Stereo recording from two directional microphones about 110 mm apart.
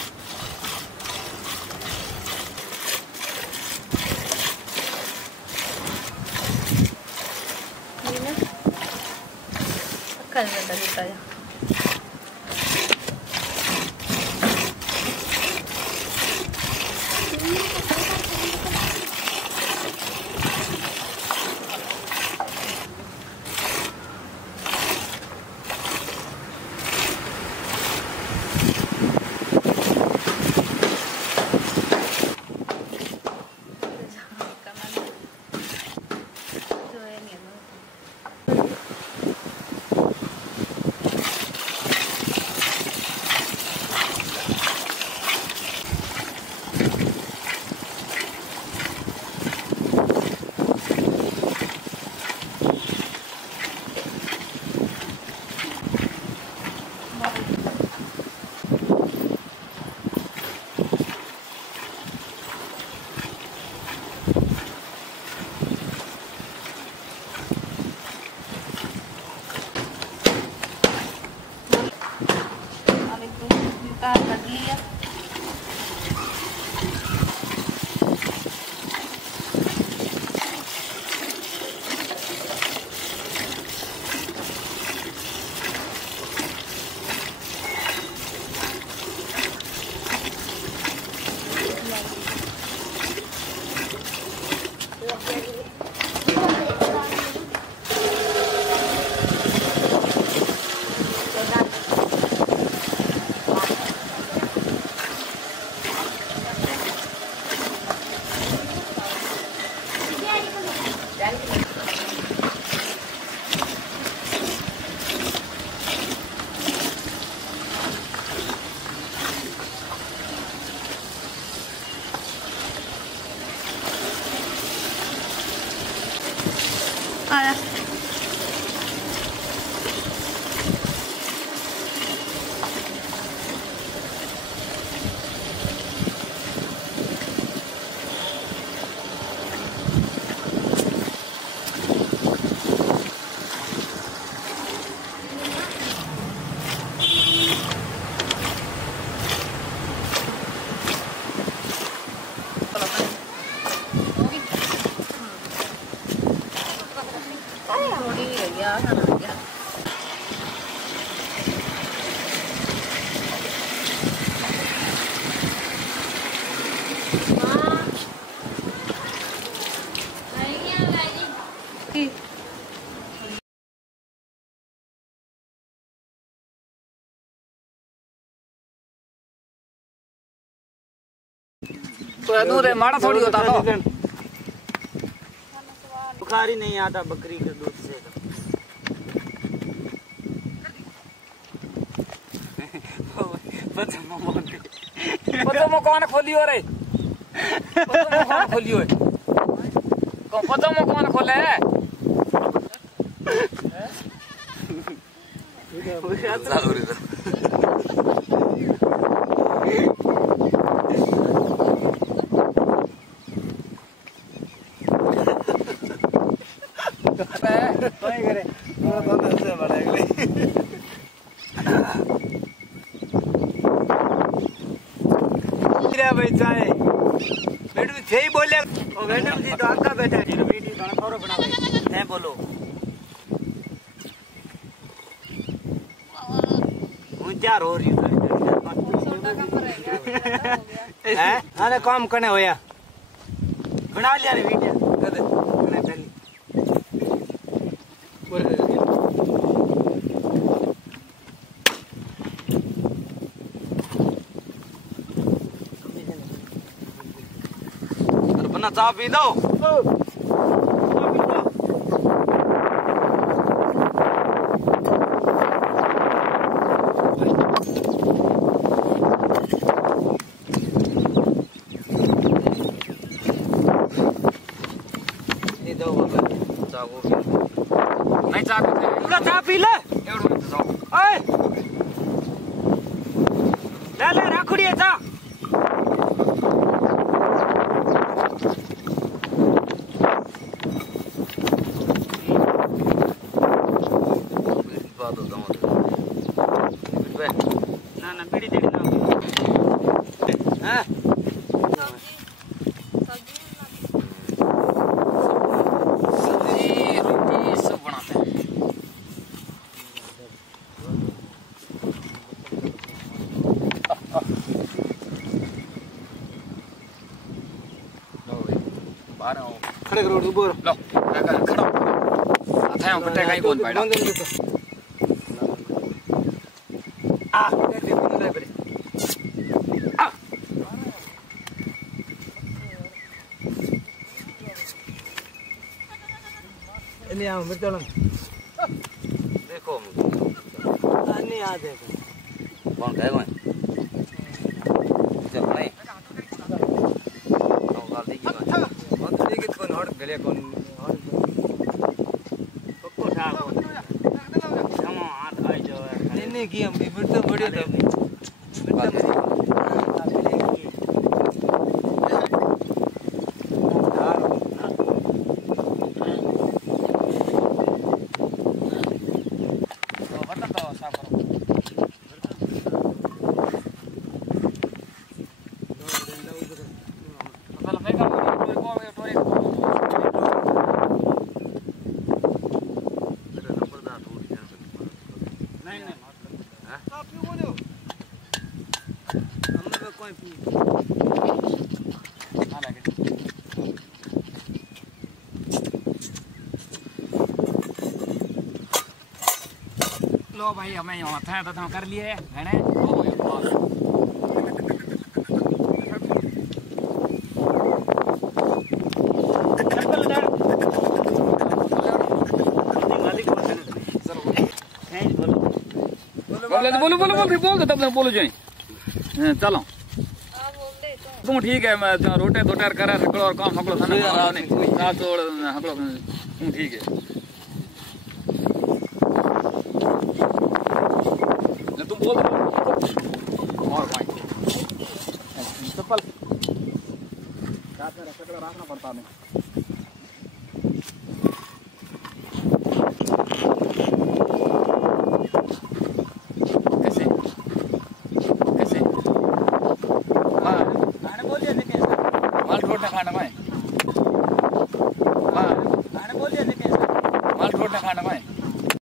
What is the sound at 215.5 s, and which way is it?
Boat, 45° left (ahead or behind).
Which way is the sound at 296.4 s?
40° left (ahead or behind).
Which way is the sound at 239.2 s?
50° right (ahead or behind).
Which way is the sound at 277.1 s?
60° left (ahead or behind).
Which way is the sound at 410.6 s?
45° left (ahead or behind).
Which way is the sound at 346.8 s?
50° left (ahead or behind).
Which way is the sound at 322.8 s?
5° left (ahead or behind).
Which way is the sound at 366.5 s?
70° left (ahead or behind).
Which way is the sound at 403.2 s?
40° left (ahead or behind).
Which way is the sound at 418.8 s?
15° right (ahead or behind).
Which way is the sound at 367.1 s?
70° left (ahead or behind).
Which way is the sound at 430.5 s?
35° left (ahead or behind).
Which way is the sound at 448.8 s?
90° left.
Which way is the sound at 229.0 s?
25° right (ahead or behind).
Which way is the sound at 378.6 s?
Centre (ahead or behind).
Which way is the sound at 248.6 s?
55° left (ahead or behind).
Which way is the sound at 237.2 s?
30° right (ahead or behind).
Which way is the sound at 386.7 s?
Centre (ahead or behind).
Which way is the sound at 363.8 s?
55° left (ahead or behind).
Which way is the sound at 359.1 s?
55° left (ahead or behind).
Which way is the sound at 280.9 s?
15° right (ahead or behind).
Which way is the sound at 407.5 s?
40° left (ahead or behind).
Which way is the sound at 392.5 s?
5° right (ahead or behind).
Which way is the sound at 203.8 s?
10° right (ahead or behind).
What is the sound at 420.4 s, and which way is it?
Boat, 55° right (ahead or behind).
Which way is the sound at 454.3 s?
50° left (ahead or behind).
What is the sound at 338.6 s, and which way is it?
Livestock, 45° left (ahead or behind).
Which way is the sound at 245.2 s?
60° left (ahead or behind).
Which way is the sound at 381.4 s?
50° left (ahead or behind).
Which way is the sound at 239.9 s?
20° right (ahead or behind).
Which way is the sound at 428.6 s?
70° left (ahead or behind).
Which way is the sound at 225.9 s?
5° left (ahead or behind).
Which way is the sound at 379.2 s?
45° left (ahead or behind).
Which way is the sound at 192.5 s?
25° right (ahead or behind).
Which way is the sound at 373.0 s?
70° left (ahead or behind).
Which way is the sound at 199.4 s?
55° left (ahead or behind).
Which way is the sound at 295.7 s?
60° left (ahead or behind).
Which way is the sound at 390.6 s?
65° left (ahead or behind).